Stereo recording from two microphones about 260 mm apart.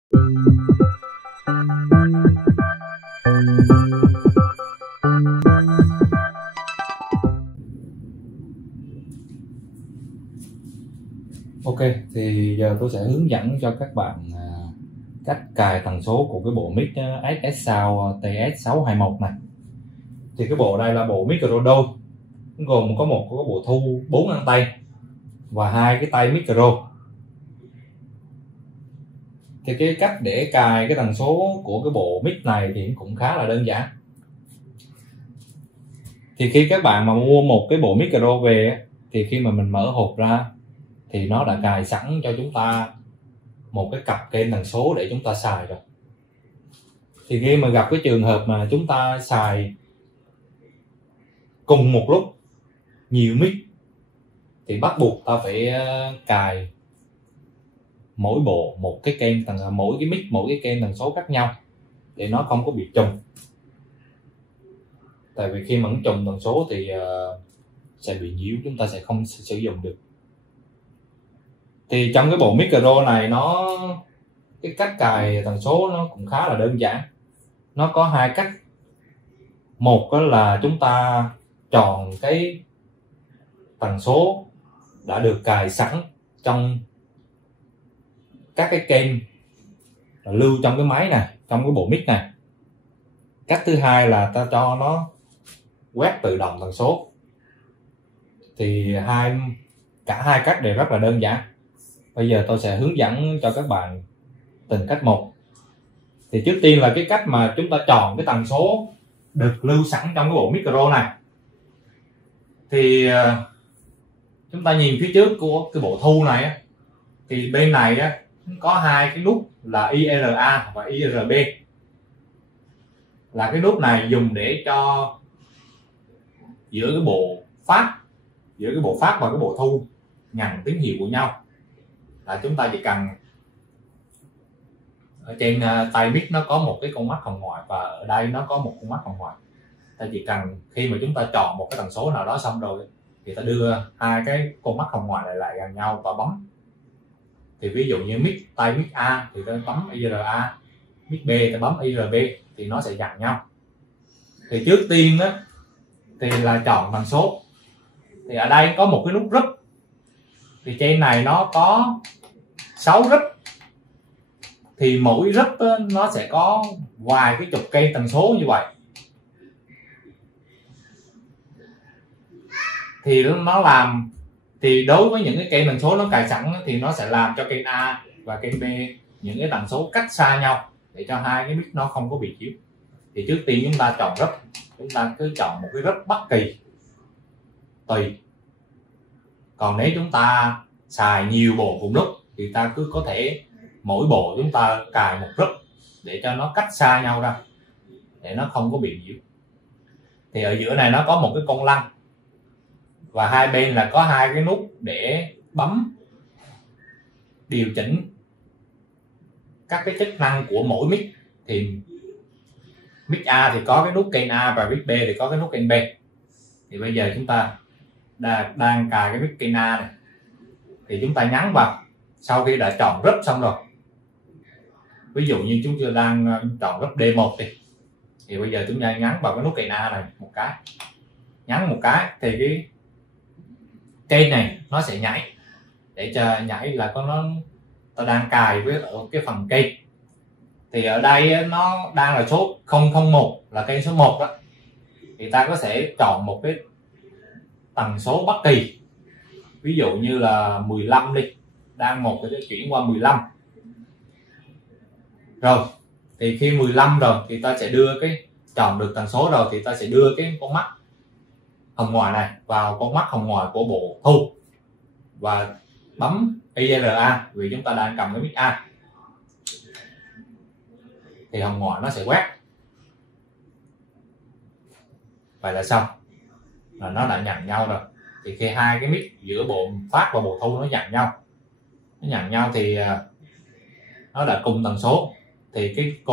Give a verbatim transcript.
Ok, thì giờ tôi sẽ hướng dẫn cho các bạn cách cài tần số của cái bộ mic ét ét Sound T S sáu hai mốt này. Thì cái bộ này là bộ micro đôi, gồm có một có bộ thu bốn găng tay và hai cái tay micro. Thì cái cách để cài cái tần số của cái bộ mic này thì cũng khá là đơn giản. Thì khi các bạn mà mua một cái bộ micro về thì khi mà mình mở hộp ra thì nó đã cài sẵn cho chúng ta một cái cặp kênh tần số để chúng ta xài rồi. Thì khi mà gặp cái trường hợp mà chúng ta xài cùng một lúc nhiều mic thì bắt buộc ta phải cài mỗi bộ một cái kênh tần mỗi cái mic mỗi cái kênh tần số khác nhau để nó không có bị trùng. Tại vì khi mà trùng tần số thì uh, sẽ bị nhiễu, chúng ta sẽ không sử dụng được. Thì trong cái bộ micro này nó cái cách cài tần số nó cũng khá là đơn giản. Nó có hai cách. Một đó là chúng ta chọn cái tần số đã được cài sẵn trong các cái kênh lưu trong cái máy này, trong cái bộ mic này. Cách thứ hai là ta cho nó quét tự động tần số. Thì hai cả hai cách đều rất là đơn giản. Bây giờ tôi sẽ hướng dẫn cho các bạn từng cách một. Thì trước tiên là cái cách mà chúng ta chọn cái tần số được lưu sẵn trong cái bộ micro này. Thì chúng ta nhìn phía trước của cái bộ thu này thì bên này có hai cái nút là I R A và I R B. Là cái nút này dùng để cho giữa cái bộ phát giữa cái bộ phát và cái bộ thu nhận tín hiệu của nhau. Là chúng ta chỉ cần ở trên tay mic nó có một cái con mắt hồng ngoại và ở đây nó có một con mắt hồng ngoại. Ta chỉ cần khi mà chúng ta chọn một cái tần số nào đó xong rồi thì ta đưa hai cái con mắt hồng ngoại lại lại gần nhau và bấm. Thì ví dụ như mic tay mic A thì ta bấm I R A, mic B ta bấm I R B thì nó sẽ gần nhau. Thì trước tiên đó thì là chọn tần số. Thì ở đây có một cái nút group. Thì trên này nó có sáu group. Thì mỗi group đó, nó sẽ có vài cái chục kênh tần số như vậy. Thì nó làm thì đối với những cái kênh tần số nó cài sẵn thì nó sẽ làm cho kênh A và kênh B những cái tần số cách xa nhau để cho hai cái mic nó không có bị chiếu. Thì trước tiên chúng ta chọn group, chúng ta cứ chọn một cái group bất kỳ tùy. Còn nếu chúng ta xài nhiều bộ cùng lúc thì ta cứ có thể mỗi bộ chúng ta cài một group để cho nó cách xa nhau ra để nó không có bị nhiễu. Thì ở giữa này nó có một cái con lăn và hai bên là có hai cái nút để bấm điều chỉnh các cái chức năng của mỗi mic. Thì mic A thì có cái nút kênh A và mic B thì có cái nút kênh B. Thì bây giờ chúng ta đang cài cái mic kênh A này thì chúng ta nhấn vào sau khi đã chọn group xong rồi. Ví dụ như chúng ta đang chọn group D một đi thì bây giờ chúng ta nhấn vào cái nút kênh A này một cái, nhấn một cái thì cái kênh này nó sẽ nhảy để cho nhảy là có nó ta đang cài với ở cái phần kênh. Thì ở đây nó đang là số không không một là kênh số một đó. Thì ta có thể chọn một cái tần số bất kỳ. Ví dụ như là mười lăm đi, đang một cái chuyển qua mười lăm. Rồi, thì khi mười lăm rồi thì ta sẽ đưa cái chọn được tần số rồi thì ta sẽ đưa cái con mắt hồng ngoại này vào con mắt hồng ngoại của bộ thu và bấm I R A vì chúng ta đang cầm cái mic A. Thì hồng ngoại nó sẽ quét. Vậy là xong. Là nó đã nhận nhau rồi. Thì khi hai cái mic giữa bộ phát và bộ thu nó nhận nhau, nó nhận nhau thì nó đã cùng tần số thì cái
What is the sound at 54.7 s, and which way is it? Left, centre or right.
Speech, centre.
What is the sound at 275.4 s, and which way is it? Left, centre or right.
Speech, centre.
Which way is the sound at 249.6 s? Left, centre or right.
Centre.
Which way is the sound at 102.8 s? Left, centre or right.
Left.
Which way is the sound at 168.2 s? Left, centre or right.
Centre.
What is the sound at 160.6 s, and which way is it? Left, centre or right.
Speech, centre.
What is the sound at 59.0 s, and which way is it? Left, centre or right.
Speech, left.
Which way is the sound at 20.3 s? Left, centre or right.
Centre.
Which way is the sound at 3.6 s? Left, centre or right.
Centre.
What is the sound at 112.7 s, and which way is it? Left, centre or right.
Speech, centre.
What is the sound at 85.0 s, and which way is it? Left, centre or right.
Speech, centre.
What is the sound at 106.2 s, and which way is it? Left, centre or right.
Speech, left.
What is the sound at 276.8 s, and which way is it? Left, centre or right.
Speech, centre.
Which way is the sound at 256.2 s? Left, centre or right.
Centre.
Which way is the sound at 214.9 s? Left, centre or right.
Centre.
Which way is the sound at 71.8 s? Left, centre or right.
Left.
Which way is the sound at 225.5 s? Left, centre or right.
Centre.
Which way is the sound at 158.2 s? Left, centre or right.
Centre.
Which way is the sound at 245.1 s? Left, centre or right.
Centre.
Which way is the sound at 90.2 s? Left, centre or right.
Left.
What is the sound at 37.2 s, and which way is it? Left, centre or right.
Speech, left.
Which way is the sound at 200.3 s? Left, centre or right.
Centre.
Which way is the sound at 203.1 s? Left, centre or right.
Centre.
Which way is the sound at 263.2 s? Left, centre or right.
Centre.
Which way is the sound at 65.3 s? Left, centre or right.
Centre.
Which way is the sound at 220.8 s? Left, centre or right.
Centre.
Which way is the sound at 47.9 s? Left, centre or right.
Left.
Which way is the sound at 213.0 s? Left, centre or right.
Centre.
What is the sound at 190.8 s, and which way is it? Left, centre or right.
Speech, centre.